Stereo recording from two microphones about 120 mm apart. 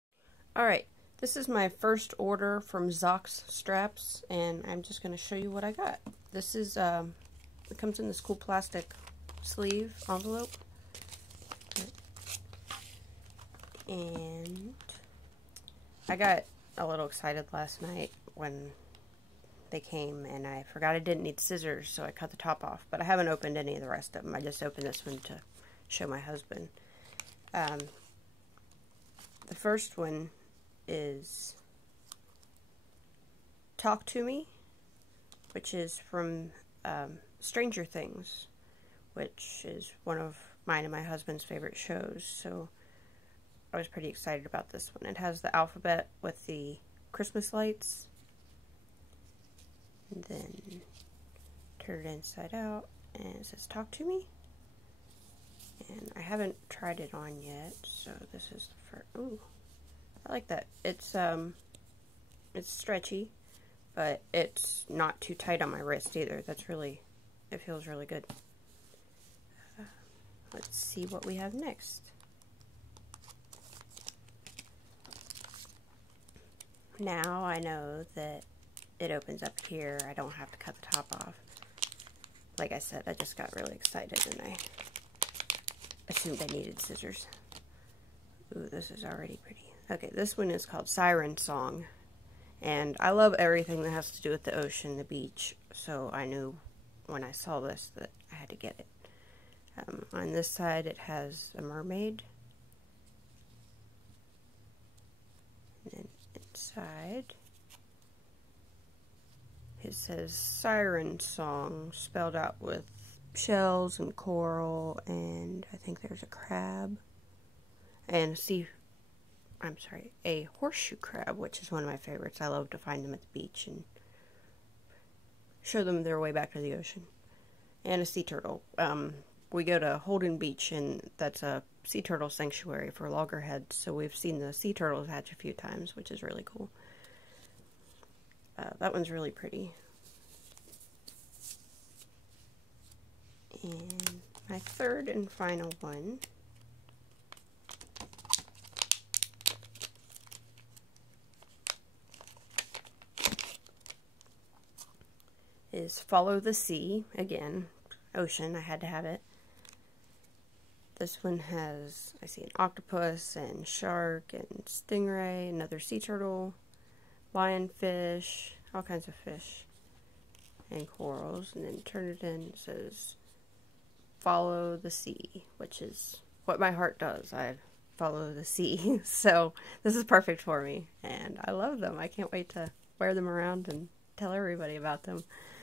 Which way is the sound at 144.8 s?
20° right (ahead or behind).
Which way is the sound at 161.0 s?
25° right (ahead or behind).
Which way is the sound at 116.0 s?
25° right (ahead or behind).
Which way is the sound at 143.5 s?
30° right (ahead or behind).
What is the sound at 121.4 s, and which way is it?
Speech, 25° right (ahead or behind).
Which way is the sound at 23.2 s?
20° right (ahead or behind).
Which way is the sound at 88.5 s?
20° right (ahead or behind).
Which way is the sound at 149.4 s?
55° right (ahead or behind).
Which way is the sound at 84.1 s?
35° right (ahead or behind).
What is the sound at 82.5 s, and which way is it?
Speech, 20° right (ahead or behind).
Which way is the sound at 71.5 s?
20° right (ahead or behind).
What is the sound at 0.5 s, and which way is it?
Speech, 20° right (ahead or behind).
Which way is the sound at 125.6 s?
25° right (ahead or behind).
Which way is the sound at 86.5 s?
15° right (ahead or behind).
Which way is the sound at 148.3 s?
70° right (ahead or behind).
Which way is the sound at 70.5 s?
20° right (ahead or behind).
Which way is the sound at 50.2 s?
20° right (ahead or behind).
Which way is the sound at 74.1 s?
90° right.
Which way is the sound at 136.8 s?
25° right (ahead or behind).